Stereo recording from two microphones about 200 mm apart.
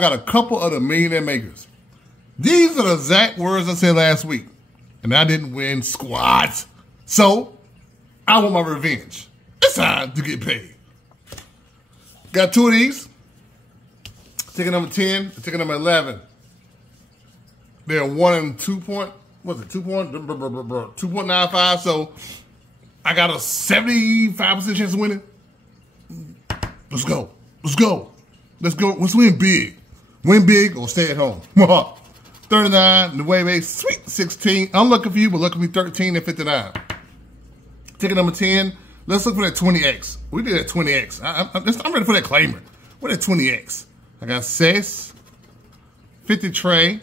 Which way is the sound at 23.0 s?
Centre (ahead or behind).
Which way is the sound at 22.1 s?
15° right (ahead or behind).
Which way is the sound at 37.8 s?
10° right (ahead or behind).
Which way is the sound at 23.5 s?
Centre (ahead or behind).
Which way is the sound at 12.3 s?
Centre (ahead or behind).